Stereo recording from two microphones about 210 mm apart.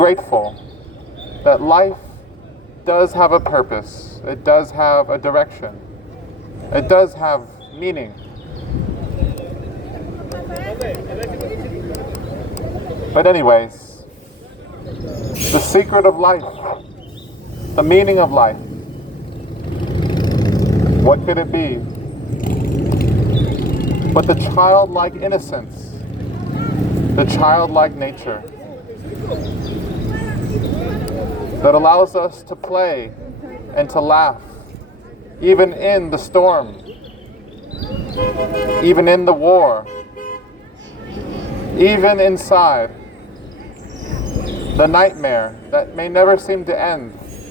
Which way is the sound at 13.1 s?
35° left (ahead or behind).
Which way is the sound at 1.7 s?
35° left (ahead or behind).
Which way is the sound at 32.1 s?
40° left (ahead or behind).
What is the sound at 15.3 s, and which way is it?
Speech, 30° left (ahead or behind).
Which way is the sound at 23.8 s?
40° left (ahead or behind).